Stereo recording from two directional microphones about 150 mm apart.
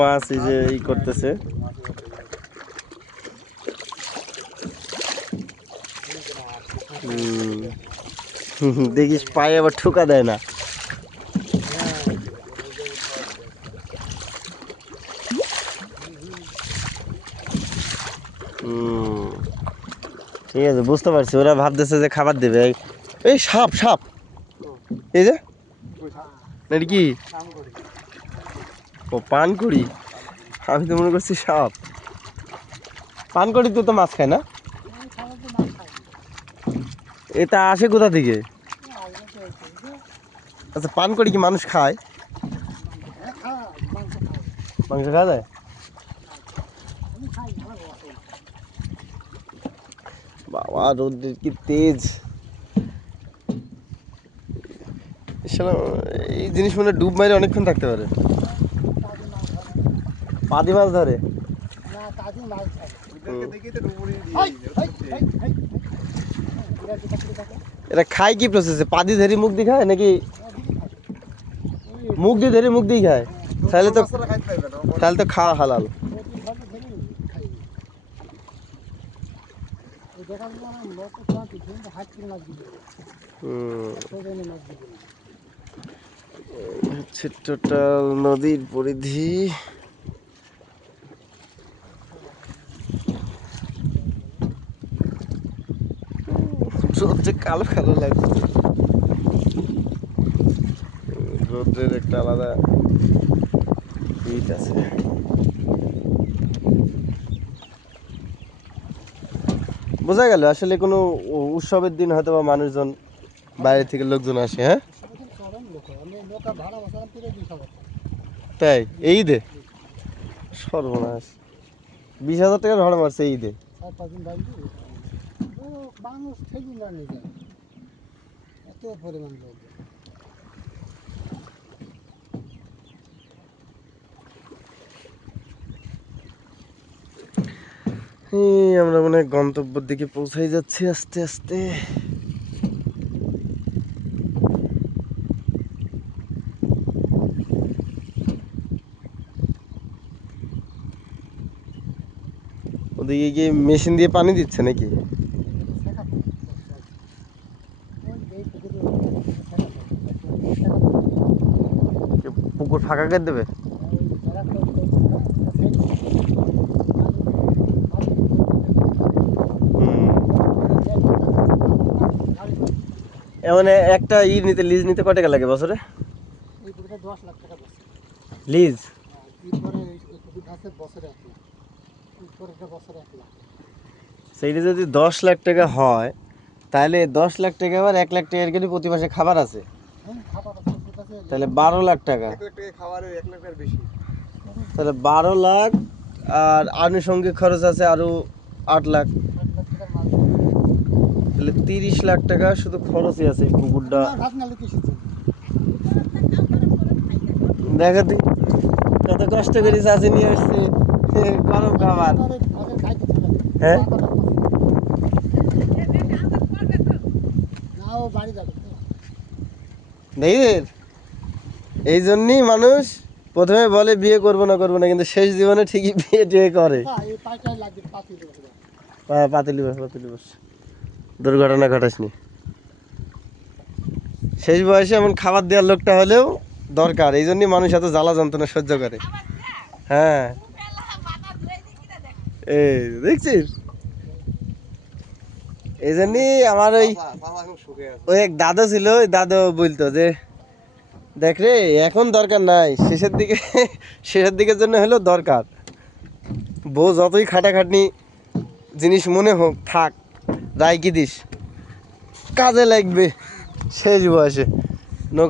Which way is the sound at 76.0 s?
25° left (ahead or behind).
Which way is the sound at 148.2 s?
65° left (ahead or behind).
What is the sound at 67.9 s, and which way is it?
Speech, 5° right (ahead or behind).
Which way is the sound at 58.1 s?
30° left (ahead or behind).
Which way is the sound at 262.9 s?
20° right (ahead or behind).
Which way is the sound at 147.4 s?
65° left (ahead or behind).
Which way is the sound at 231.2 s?
15° right (ahead or behind).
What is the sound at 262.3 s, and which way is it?
Speech, 10° right (ahead or behind).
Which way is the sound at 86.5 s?
10° left (ahead or behind).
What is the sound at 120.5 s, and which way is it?
Speech, 5° left (ahead or behind).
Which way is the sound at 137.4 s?
Centre (ahead or behind).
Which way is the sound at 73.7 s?
Centre (ahead or behind).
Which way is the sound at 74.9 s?
Centre (ahead or behind).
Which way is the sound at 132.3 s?
35° left (ahead or behind).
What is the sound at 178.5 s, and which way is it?
Speech, 15° left (ahead or behind).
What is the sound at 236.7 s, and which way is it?
Speech, 5° right (ahead or behind).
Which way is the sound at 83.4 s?
20° left (ahead or behind).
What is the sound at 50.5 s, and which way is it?
Speech, 30° right (ahead or behind).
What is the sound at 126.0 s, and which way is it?
Speech, 20° right (ahead or behind).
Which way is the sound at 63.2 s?
10° right (ahead or behind).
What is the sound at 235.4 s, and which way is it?
Speech, 15° right (ahead or behind).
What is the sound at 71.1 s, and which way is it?
Boat, 30° left (ahead or behind).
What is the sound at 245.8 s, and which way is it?
Speech, 20° right (ahead or behind).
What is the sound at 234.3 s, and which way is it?
Speech, 5° right (ahead or behind).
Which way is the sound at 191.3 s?
30° right (ahead or behind).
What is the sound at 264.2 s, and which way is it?
Speech, 5° right (ahead or behind).